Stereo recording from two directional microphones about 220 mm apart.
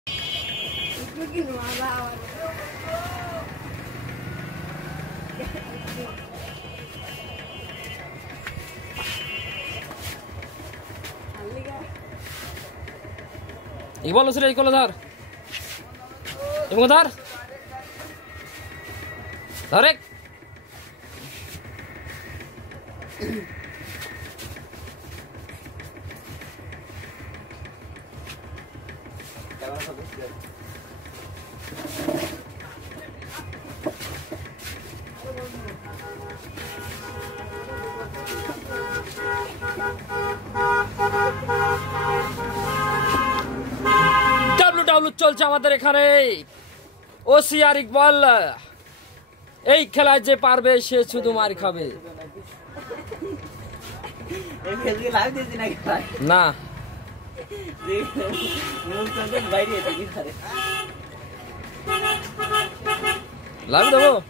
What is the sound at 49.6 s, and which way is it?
A man's voice, 25° left (ahead or behind).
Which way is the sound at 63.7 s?
25° left (ahead or behind).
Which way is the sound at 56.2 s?
25° left (ahead or behind).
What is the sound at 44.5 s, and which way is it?
A man's voice, 20° left (ahead or behind).